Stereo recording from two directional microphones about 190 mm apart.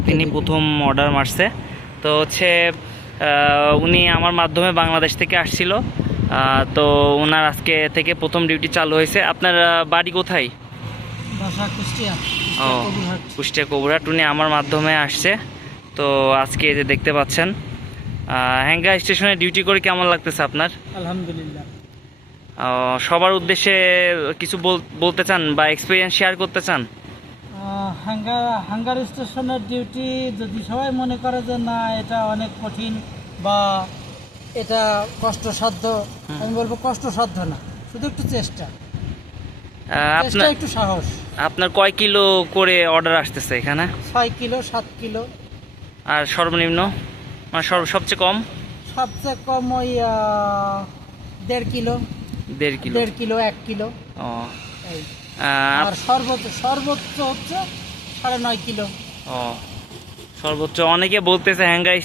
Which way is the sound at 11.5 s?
35° left (ahead or behind).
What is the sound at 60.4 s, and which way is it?
Speech, 25° left (ahead or behind).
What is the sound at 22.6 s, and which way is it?
Speech, 5° left (ahead or behind).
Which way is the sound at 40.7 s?
20° left (ahead or behind).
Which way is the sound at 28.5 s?
Centre (ahead or behind).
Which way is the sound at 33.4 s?
10° left (ahead or behind).